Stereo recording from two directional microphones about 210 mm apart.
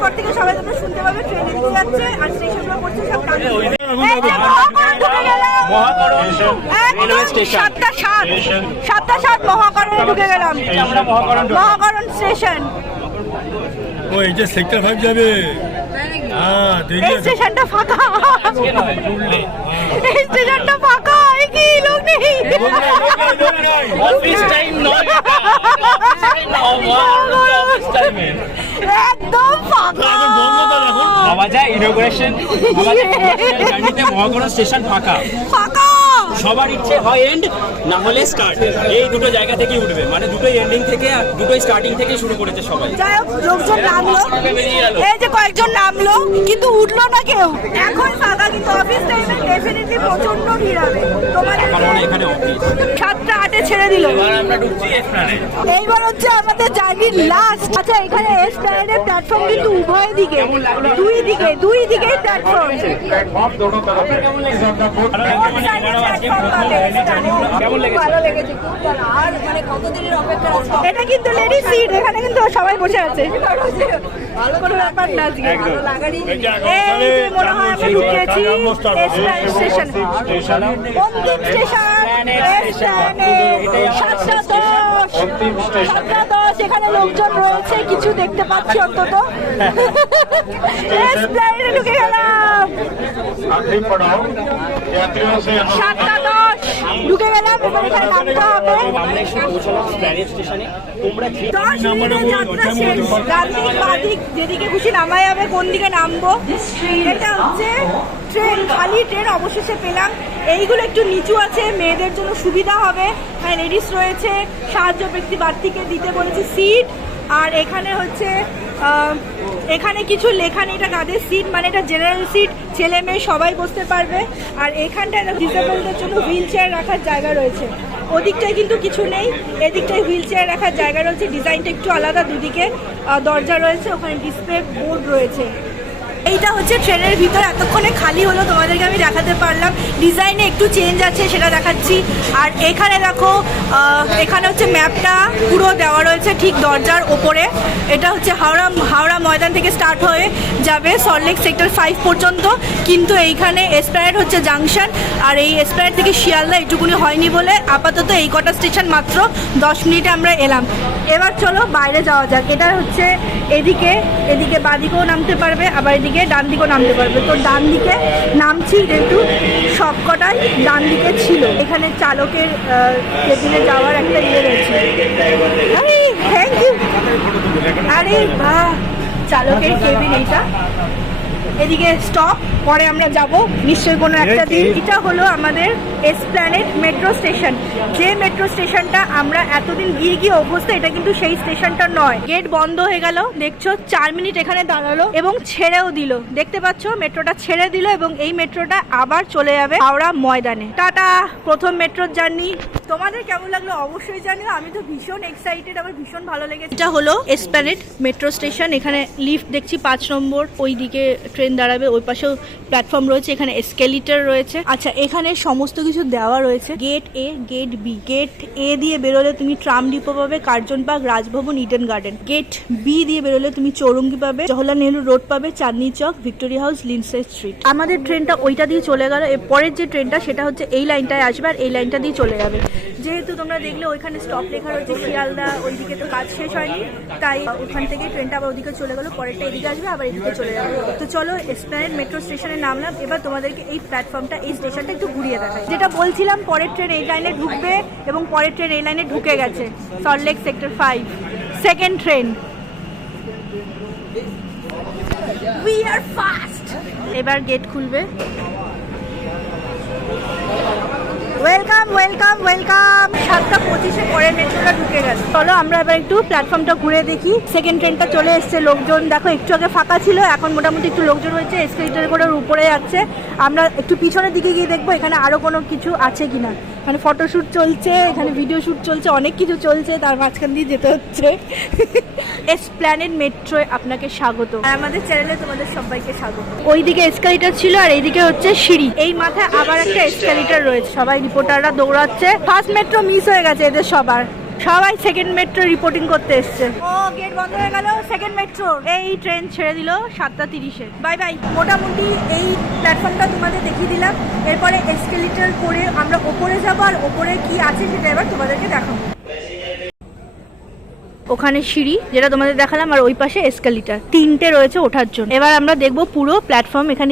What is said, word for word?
পর থেকে সবাই তোমরা শুনতে পাবে ট্রেন এদিকে যাচ্ছে আর স্টেশনটা করছে সব কাজ এই যে মহাকরণ ঢুকে গেলাম মহাকরণ স্টেশন সাতটা সাত সাতটা সাত মহাকরণে ঢুকে গেলাম আমরা মহাকরণ মহাকরণ স্টেশন ও এই যে সেক্টর ফাইভ যাবে হ্যাঁ এই স্টেশনটা ফাঁকা আজকে নয় জুড়লে এই স্টেশনটা ফাঁকা এই কি লোক নেই অফিস টাইম নয় অফিস টাইম অফিস টাইম একদম ফাঁকা বাবা যা ইনোগ্রেশন আমাদের কমার্শিয়াল জার্নিতে মহাকরণ স্টেশন ফাঁকা ফাঁকা সবার ইচ্ছে হয় এন্ড না হলে স্টার্ট এই দুটো জায়গা থেকেই উঠবে মানে দুটোই এন্ডিং থেকে দুটোই স্টার্টিং থেকে শুরু করেছে সবাই যাই হোক লোকজন নামলো এই যে কয়েকজন নামলো কিন্তু উঠলো না কেউ এখন ফাঁকা কিন্তু অফিস টাইমে ডেফিনেটলি প্রচন্ড ভিড় হবে তোমাদের এখানে অফিস সাতটা আটে ছেড়ে দিল এবার আমরা ঢুকছি এসপ্ল্যানেড এইবার হচ্ছে আমাদের জার্নির লাস্ট আচ্ছা এখানে এসপ্ল্যানেডের প্ল্যাটফর্ম কিন্তু উভয় দিকে দুই দিকে দুই দিকে প্ল্যাটফর্ম প্ল্যাটফর্ম দুটো তরফে কেমন লাগছে ভালো লেগেছে আর মানে কতদিনের অপেক্ষা এটা কিন্তু লেডি সিট এখানে কিন্তু সবাই বসে আছে ভালো কোনো ব্যাপার না আজকে ভালো লাগারই এই মনে হয় আমরা ঢুকেছি স্টেশন স্টেশন অন্তিম স্টেশন সাতটা দশ সাতটা দশ এখানে লোকজন রয়েছে কিছু দেখতে পাচ্ছি অন্তত এসপ্ল্যানেডে ঢুকে গেলাম সাতটা দশ ঢুকে গেলাম এবার এখানে নামতে হবে আমরা এসে পৌঁছলাম এসপ্ল্যানেড স্টেশনে তোমরা দশ মিনিটের যাত্রা শেষ গান্ধী বাদিক যেদিকে খুশি নামা যাবে কোন দিকে নামবো এটা হচ্ছে ট্রেন খালি ট্রেন অবশেষে পেলাম এইগুলো একটু নিচু আছে মেয়েদের জন্য সুবিধা হবে হ্যাঁ লেডিস রয়েছে সাহায্য ব্যক্তি প্রার্থীকে দিতে বলেছি সিট আর এখানে হচ্ছে এখানে কিছু লেখা নেই এটা কাদের সিট মানে এটা জেনারেল সিট ছেলে মেয়ে সবাই বসতে পারবে আর এখানটায় ডিসেবলদের জন্য হুইল চেয়ার রাখার জায়গা রয়েছে ওদিকটায় কিন্তু কিছু নেই এদিকটায় হুইল চেয়ার রাখার জায়গা রয়েছে ডিজাইনটা একটু আলাদা দুদিকে দরজা রয়েছে ওখানে ডিসপ্লে বোর্ড রয়েছে এইটা হচ্ছে ট্রেনের ভিতর এতক্ষণে খালি হলো তোমাদেরকে আমি দেখাতে পারলাম ডিজাইনে একটু চেঞ্জ আছে সেটা দেখাচ্ছি আর এখানে দেখো এখানে হচ্ছে ম্যাপটা পুরো দেওয়া রয়েছে ঠিক দরজার ওপরে এটা হচ্ছে হাওড়া হাওড়া ময়দান থেকে স্টার্ট হয়ে যাবে সল্টলেক সেক্টর ফাইভ পর্যন্ত কিন্তু এইখানে এসপ্ল্যানেড হচ্ছে জাংশন আর এই এসপ্ল্যানেড থেকে শিয়ালদা এটুকুনি হয়নি বলে আপাতত এই কটা স্টেশন মাত্র দশ মিনিটে আমরা এলাম এবার চলো বাইরে যাওয়া যাক। এটা হচ্ছে এদিকে এদিকে বাঁদিকেও নামতে পারবে, আবার এদিকে ডান দিকেও নামতে পারবে। তো ডান দিকে নামছি যেহেতু সবকটাই ডান দিকে ছিল। এখানে চালকের কেবিনে যাওয়ার একটা ইয়ে রয়েছে। আরে থ্যাংক ইউ। আরে বাহ, চালকের কেবিন এইটা। এদিকে স্টপ, পরে আমরা যাব নিশ্চয়ই কোনো একটা দিন। এটা হলো আমাদের এসপ্ল্যানেড মেট্রো স্টেশন। যে মেট্রো স্টেশনটা আমরা এতদিন গিয়ে গিয়ে অভ্যস্ত, এটা কিন্তু সেই স্টেশনটা নয়। গেট বন্ধ হয়ে গেল, দেখছো চার মিনিট এখানে দাঁড়ালো এবং ছেড়েও দিল। দেখতে পাচ্ছ মেট্রোটা ছেড়ে দিল এবং এই মেট্রোটা আবার চলে যাবে হাওড়া ময়দানে। টাটা। প্রথম মেট্রোর জার্নি। তোমাদের কেমন লাগলো অবশ্যই জানিও। আমি তো ভীষণ এক্সাইটেড, আমার ভীষণ ভালো লেগেছে। এটা হলো এসপ্ল্যানেড মেট্রো স্টেশন। এখানে লিফট দেখছি পাঁচ নম্বর, ওই দিকে ট্রেন দাঁড়াবে, ওই পাশেও প্ল্যাটফর্ম রয়েছে, এখানে এসকেলেটর রয়েছে। আচ্ছা, এখানে সমস্ত কিছু দেওয়া রয়েছে। গেট এ, গেট বি। গেট এ দিয়ে বেরোলে তুমি ট্রাম ডিপো পাবে, Curzon park, Raj Bhavan, Eden garden. Gate B দিয়ে বেরোলে তুমি চৌরঙ্গি পাবে, জওহরলাল নেহরু রোড পাবে, Chandni Chowk, Victoria house, Lindsay street. আমাদের ট্রেনটা ওইটা দিয়ে চলে গেল। এর পরের যে ট্রেনটা সেটা হচ্ছে এই লাইনটায় আসবে আর এই লাইনটা দিয়ে চলে যাবে। যেহেতু তোমরা দেখলে ওইখানে স্টপ লেখা রয়েছে শিয়ালদা, ওইদিকে তো কাজ শেষ হয়নি, তাই ওখান থেকে ট্রেনটা আবার ওদিকে চলে গেল। পরেরটা এদিকে আসবে, আবার এদিকে চলে যাবে। তো চলো এসপ্ল্যানেড মেট্রো স্টেশনে নামলাম। এবার তোমাদেরকে এই প্ল্যাটফর্মটা, এই স্টেশনটা একটু ঘুরিয়ে দেখাই। যেটা বলছিলাম, পরের ট্রেন এই লাইনে ঢুকবে এবং পরের ট্রেন এই লাইনে ঢুকে গেছে। Salt Lake sector five, second train. We are fast. এবার গেট খুলবে। Welcome welcome welcome. সাতটা পঁচিশে পরে মেট্রোটা ঢুকে গেছে। চলো আমরা এবার একটু প্ল্যাটফর্মটা ঘুরে দেখি। সেকেন্ড ট্রেনটা চলে এসছে। লোকজন দেখো, একটু আগে ফাঁকা ছিল, এখন মোটামুটি একটু লোকজন হয়েছে। এসকেলেটর করে উপরে যাচ্ছে। আমরা একটু পিছনের দিকে গিয়ে দেখবো এখানে আরো কোনো কিছু আছে কিনা। মানে ফটোশ্যুট চলছে, এখানে ভিডিও শ্যুট চলছে, অনেক কিছু চলছে, তার মাঝখান দিয়ে যেতে হচ্ছে। এসপ্ল্যানেড মেট্রোয় আপনাকে স্বাগত। আর আমাদের চ্যানেলে তোমাদের সবাইকে স্বাগত। ওইদিকে এসকেলেটর ছিল আর এইদিকে হচ্ছে সিঁড়ি। এই মাথায় আবার একটা এসকেলেটর রয়েছে। সবাই রিপোর্টাররা দৌড়াচ্ছে। ফার্স্ট মেট্রো মিস হয়ে গেছে এদের সবার। সবাই সেকেন্ড মেট্রো রিপোর্টিং করতে এসছে। ও গেট বন্ধ হয়ে গেল সেকেন্ড মেট্রো। এই ট্রেন ছেড়ে দিল সাতটা তিরিশে। Bye bye. মোটামুটি এই প্ল্যাটফর্মটা তোমাদের দেখিয়ে দিলাম। এরপরে এসকেলেটর করে আমরা ওপরে যাবো, আর ওপরে কি আছে সেটা এবার তোমাদেরকে দেখাবো। ওখানে সিঁড়ি যেটা তোমাদের দেখালাম, আর ওই পাশে এসকেলেটর তিনটে রয়েছে ওঠার জন্য। এবার আমরা দেখবো পুরো প্ল্যাটফর্ম। এখানে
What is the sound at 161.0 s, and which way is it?
A woman's voice, 15° left (ahead or behind).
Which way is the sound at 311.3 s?
5° left (ahead or behind).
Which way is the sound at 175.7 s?
25° left (ahead or behind).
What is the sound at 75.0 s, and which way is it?
Speech, 10° right (ahead or behind).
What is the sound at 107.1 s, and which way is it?
A woman's voice, 10° left (ahead or behind).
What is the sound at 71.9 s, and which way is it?
Speech, 10° left (ahead or behind).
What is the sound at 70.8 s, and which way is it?
Speech, 5° right (ahead or behind).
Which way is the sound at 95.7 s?
10° right (ahead or behind).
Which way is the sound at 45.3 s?
Centre (ahead or behind).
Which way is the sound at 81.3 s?
15° right (ahead or behind).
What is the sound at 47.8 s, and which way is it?
Speech, 10° left (ahead or behind).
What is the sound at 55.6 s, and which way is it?
Speech, 20° right (ahead or behind).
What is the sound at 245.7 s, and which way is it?
A woman's voice, 10° right (ahead or behind).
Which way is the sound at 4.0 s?
5° right (ahead or behind).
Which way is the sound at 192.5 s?
5° right (ahead or behind).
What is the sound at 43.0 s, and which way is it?
Speech, 10° right (ahead or behind).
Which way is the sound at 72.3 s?
Centre (ahead or behind).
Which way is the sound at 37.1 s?
25° left (ahead or behind).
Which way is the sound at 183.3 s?
25° left (ahead or behind).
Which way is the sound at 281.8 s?
45° left (ahead or behind).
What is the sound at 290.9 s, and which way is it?
Speech, 15° left (ahead or behind).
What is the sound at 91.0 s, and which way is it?
Speech, 10° right (ahead or behind).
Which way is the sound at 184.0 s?
10° left (ahead or behind).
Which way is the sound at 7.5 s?
Centre (ahead or behind).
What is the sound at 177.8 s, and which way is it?
A woman's voice, 15° left (ahead or behind).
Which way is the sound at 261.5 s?
15° left (ahead or behind).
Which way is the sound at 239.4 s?
15° left (ahead or behind).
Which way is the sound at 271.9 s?
Centre (ahead or behind).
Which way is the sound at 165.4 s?
Centre (ahead or behind).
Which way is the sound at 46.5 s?
15° right (ahead or behind).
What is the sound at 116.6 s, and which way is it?
A woman's voice, centre (ahead or behind).